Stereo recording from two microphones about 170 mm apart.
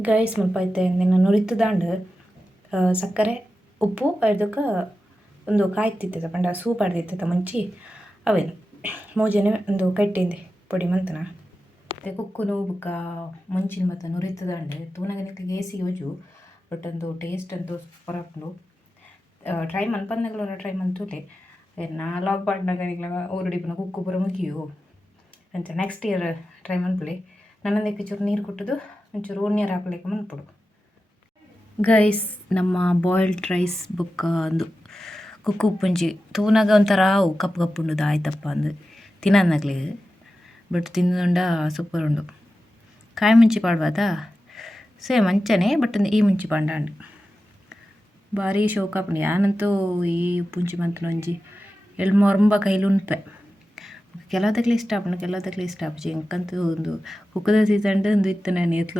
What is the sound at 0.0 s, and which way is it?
A woman's voice, 10° right (ahead or behind).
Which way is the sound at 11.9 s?
10° left (ahead or behind).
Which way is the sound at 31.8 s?
10° left (ahead or behind).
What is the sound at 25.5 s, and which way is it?
Speech, 5° left (ahead or behind).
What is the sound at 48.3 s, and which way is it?
A woman's voice, 10° right (ahead or behind).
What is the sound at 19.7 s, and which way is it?
Speech, 10° left (ahead or behind).